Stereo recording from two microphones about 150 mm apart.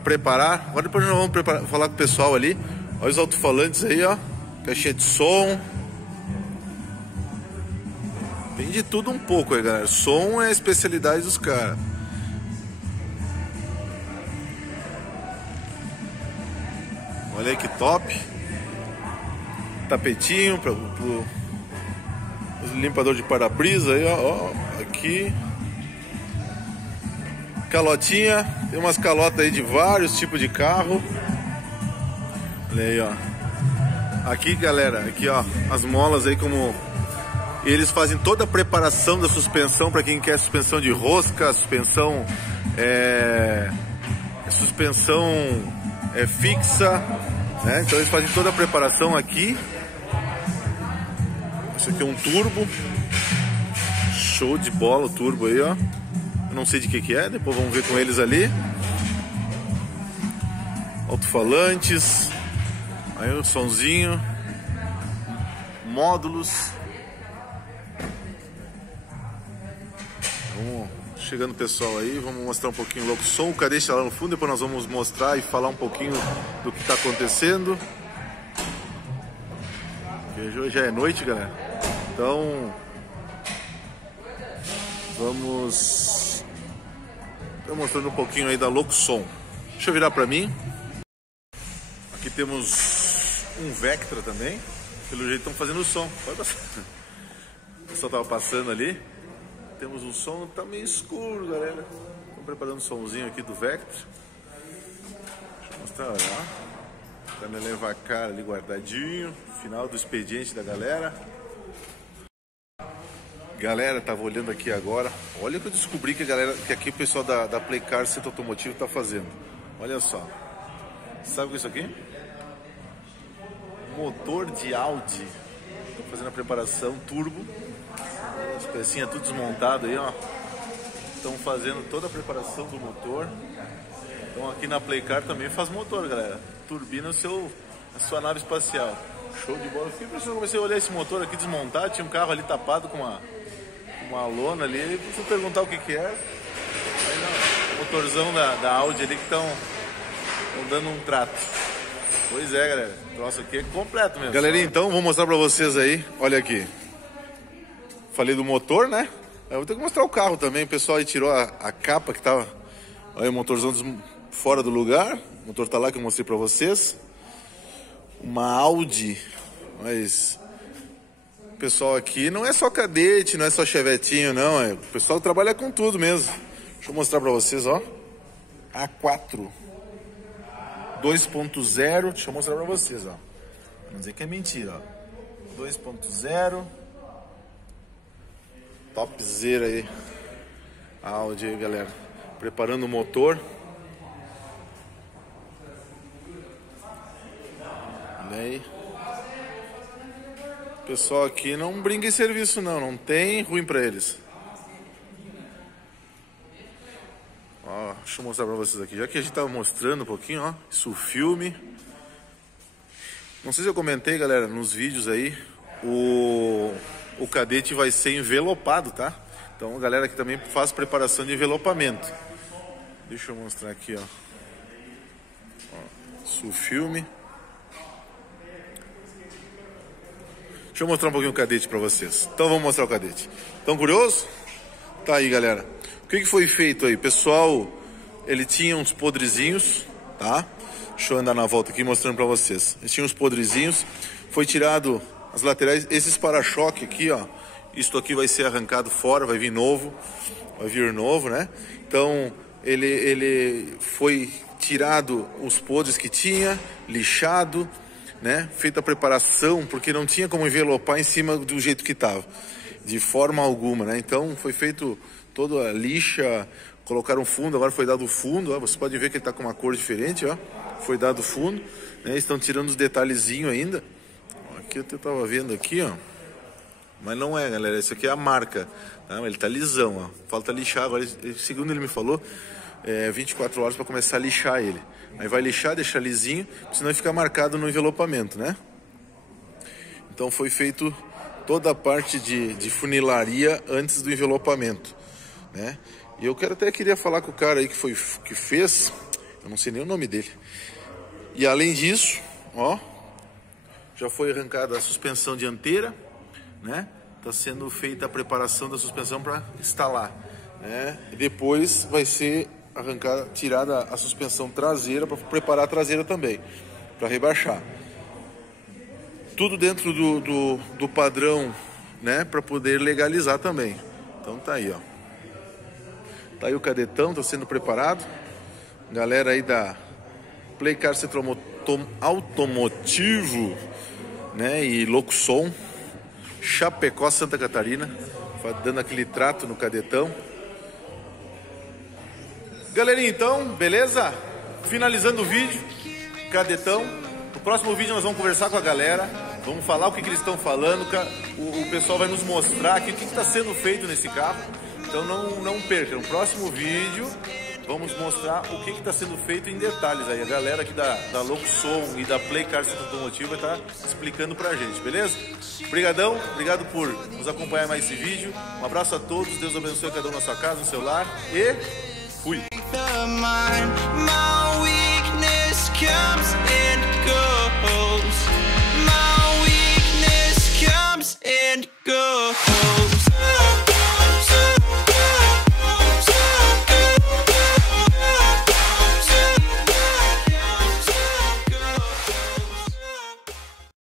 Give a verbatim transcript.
Preparar, agora depois nós vamos preparar, falar com o pessoal ali. Olha os alto-falantes aí, ó. Caixinha de som. Tem de tudo um pouco aí, galera. Som é a especialidade dos caras. Olha aí que top. Tapetinho para o limpador de para-brisa aí, ó, ó. Aqui. Calotinha, tem umas calotas aí de vários tipos de carro. Olha aí, ó. Aqui, galera, aqui, ó, as molas aí, como eles fazem toda a preparação da suspensão para quem quer suspensão de rosca, suspensão é, suspensão é, fixa, né? Então eles fazem toda a preparação aqui. Isso aqui é um turbo. Show de bola o turbo aí, ó. Eu não sei de que que é, depois vamos ver com eles ali. Alto-falantes. Aí o sonzinho. Módulos. Vamos chegando o pessoal aí, vamos mostrar um pouquinho logo o som. O cara deixa lá no fundo, depois nós vamos mostrar e falar um pouquinho do que está acontecendo. Hoje já é noite, galera. Então vamos... Estou mostrando um pouquinho aí da Loxon. Deixa eu virar para mim. Aqui temos um Vectra também. Pelo jeito estão fazendo o som. Pode passar. O pessoal estava passando ali. Temos um som, tá meio escuro, galera. Estamos preparando um somzinho aqui do Vectra. Deixa eu mostrar, olha. Tá no levacar ali guardadinho. Final do expediente da galera. Galera, tava olhando aqui agora. Olha o que eu descobri que a galera, que aqui o pessoal da, da Playcar Centro Automotivo tá fazendo. Olha só. Sabe o que é isso aqui? Motor de Audi. Tô fazendo a preparação turbo. As pecinhas tudo desmontado aí, ó. Estão fazendo toda a preparação do motor. Então aqui na Playcar também faz motor, galera. Turbina o seu, a sua nave espacial. Show de bola. Eu fiquei impressionado, comecei a olhar esse motor aqui desmontado. Tinha um carro ali tapado com uma, uma lona ali. E fui perguntar o que que é. Aí não, o motorzão da, da Audi ali que estão dando um trato. Pois é, galera. O troço aqui é completo mesmo. Galerinha, então vou mostrar pra vocês aí. Olha aqui. Falei do motor, né? Eu vou ter que mostrar o carro também. O pessoal aí tirou a, a capa que tava... Olha o motorzão des... fora do lugar. O motor tá lá que eu mostrei pra vocês. Uma Audi. Mas... O pessoal aqui não é só cadete, não é só chevetinho, não. É... O pessoal trabalha com tudo mesmo. Deixa eu mostrar pra vocês, ó. A quatro. dois ponto zero. Deixa eu mostrar pra vocês, ó. Não dizer que é mentira, ó. dois ponto zero. Topzera aí. Audi aí, galera. Preparando o motor. Olha aí. O pessoal aqui não brinca em serviço não. Não tem ruim pra eles. Ó, deixa eu mostrar pra vocês aqui. Já que a gente tava mostrando um pouquinho, ó. Isso, o filme. Não sei se eu comentei, galera, nos vídeos aí, o, o cadete vai ser envelopado, tá? Então a galera que também faz preparação de envelopamento. Deixa eu mostrar aqui, ó. ó Sulfilme. Deixa eu mostrar um pouquinho o cadete para vocês. Então vamos mostrar o cadete. Estão curiosos? Tá aí, galera. O que, que foi feito aí? Pessoal, ele tinha uns podrezinhos, tá? Deixa eu andar na volta aqui mostrando para vocês. Ele tinha uns podrezinhos. Foi tirado as laterais. Esses para-choque aqui, ó. Isto aqui vai ser arrancado fora, vai vir novo. Vai vir novo, né? Então, ele, ele foi tirado os podres que tinha, lixado, né? Feita a preparação, porque não tinha como envelopar em cima do jeito que estava, de forma alguma, né? Então foi feito toda a lixa, colocaram fundo, agora foi dado fundo, ó, você pode ver que ele está com uma cor diferente, ó, foi dado fundo, né? Estão tirando os detalhezinhos ainda. Aqui eu estava vendo aqui, ó, mas não é, galera, isso aqui é a marca, tá? Ele está lisão, ó, falta lixar agora, segundo ele me falou, é vinte e quatro horas para começar a lixar ele. Aí vai lixar, deixar lisinho, senão fica marcado no envelopamento, né? Então foi feito toda a parte de, de funilaria antes do envelopamento, né? E eu quero até queria falar com o cara aí que foi que fez, eu não sei nem o nome dele. E além disso, ó, já foi arrancada a suspensão dianteira, né? Tá sendo feita a preparação da suspensão para instalar, né? E depois vai ser arrancada, tirada a suspensão traseira para preparar a traseira também, para rebaixar. Tudo dentro do, do, do padrão, né, para poder legalizar também. Então tá aí, ó. Tá aí o cadetão, tá sendo preparado. Galera aí da Playcar Centro Automotivo, né, e Locuson, Chapecó, Santa Catarina, dando aquele trato no cadetão. Galerinha, então, beleza? Finalizando o vídeo, cadetão. No próximo vídeo nós vamos conversar com a galera, vamos falar o que, que eles estão falando, o, o pessoal vai nos mostrar aqui o que está sendo feito nesse carro. Então não, não perca, no próximo vídeo vamos mostrar o que está sendo feito em detalhes aí. A galera aqui da, da Locuson e da Playcar Centro Automotivo vai estar tá explicando pra gente, beleza? Obrigadão, obrigado por nos acompanhar mais esse vídeo. Um abraço a todos, Deus abençoe cada um na sua casa, no seu lar e fui!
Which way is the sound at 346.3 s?
20° left (ahead or behind).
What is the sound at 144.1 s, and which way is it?
Speech, 35° left (ahead or behind).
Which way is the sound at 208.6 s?
5° right (ahead or behind).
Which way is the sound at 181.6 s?
10° right (ahead or behind).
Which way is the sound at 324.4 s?
5° right (ahead or behind).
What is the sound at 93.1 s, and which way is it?
Music, 10° left (ahead or behind).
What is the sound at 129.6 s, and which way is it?
Speech, 10° left (ahead or behind).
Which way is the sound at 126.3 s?
10° left (ahead or behind).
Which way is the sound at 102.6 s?
15° left (ahead or behind).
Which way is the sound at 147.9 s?
30° left (ahead or behind).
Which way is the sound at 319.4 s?
Centre (ahead or behind).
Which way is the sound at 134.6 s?
10° left (ahead or behind).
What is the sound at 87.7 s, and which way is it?
A man's voice, 10° right (ahead or behind).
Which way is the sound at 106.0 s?
15° left (ahead or behind).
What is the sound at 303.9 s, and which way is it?
Speech, 15° left (ahead or behind).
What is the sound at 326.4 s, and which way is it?
A man's voice, 10° right (ahead or behind).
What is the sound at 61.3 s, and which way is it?
Speech, centre (ahead or behind).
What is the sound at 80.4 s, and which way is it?
A man's voice, 10° right (ahead or behind).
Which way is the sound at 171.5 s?
Centre (ahead or behind).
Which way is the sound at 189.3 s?
Centre (ahead or behind).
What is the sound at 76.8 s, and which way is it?
Speech, 15° left (ahead or behind).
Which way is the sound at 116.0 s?
Centre (ahead or behind).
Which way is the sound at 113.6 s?
5° right (ahead or behind).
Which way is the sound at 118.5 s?
10° right (ahead or behind).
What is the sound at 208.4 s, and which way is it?
Speech, 5° right (ahead or behind).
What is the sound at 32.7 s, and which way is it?
Speech, 10° right (ahead or behind).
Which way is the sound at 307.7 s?
10° left (ahead or behind).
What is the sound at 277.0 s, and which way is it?
Speech, 5° left (ahead or behind).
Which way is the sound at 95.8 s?
Centre (ahead or behind).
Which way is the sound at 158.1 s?
Centre (ahead or behind).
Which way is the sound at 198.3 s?
10° left (ahead or behind).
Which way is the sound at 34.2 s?
5° right (ahead or behind).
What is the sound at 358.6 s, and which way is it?
Speech, 5° left (ahead or behind).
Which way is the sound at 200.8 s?
Centre (ahead or behind).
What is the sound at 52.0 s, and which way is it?
Speech, 5° right (ahead or behind).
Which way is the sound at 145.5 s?
Centre (ahead or behind).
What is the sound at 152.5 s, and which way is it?
A man's voice, 5° left (ahead or behind).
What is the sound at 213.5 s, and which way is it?
A man's voice, centre (ahead or behind).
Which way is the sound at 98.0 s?
15° left (ahead or behind).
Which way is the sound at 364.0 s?
5° left (ahead or behind).